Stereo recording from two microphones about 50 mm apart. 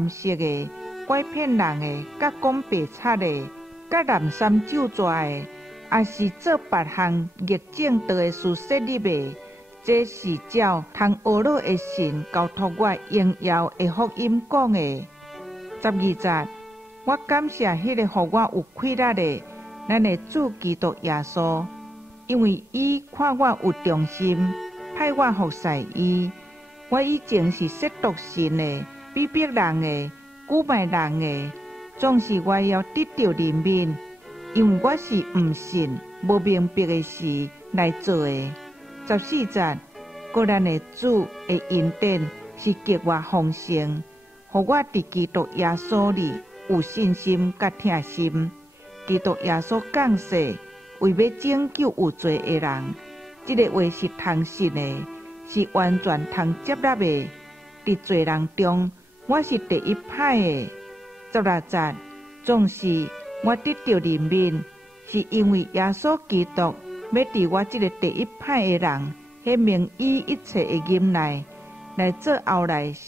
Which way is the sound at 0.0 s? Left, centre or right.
Right.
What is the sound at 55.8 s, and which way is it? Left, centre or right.
Speech, right.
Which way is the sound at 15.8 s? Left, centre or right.
Right.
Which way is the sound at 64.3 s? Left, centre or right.
Right.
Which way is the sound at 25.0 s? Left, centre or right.
Right.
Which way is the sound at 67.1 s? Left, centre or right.
Right.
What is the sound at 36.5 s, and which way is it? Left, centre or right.
Speech, right.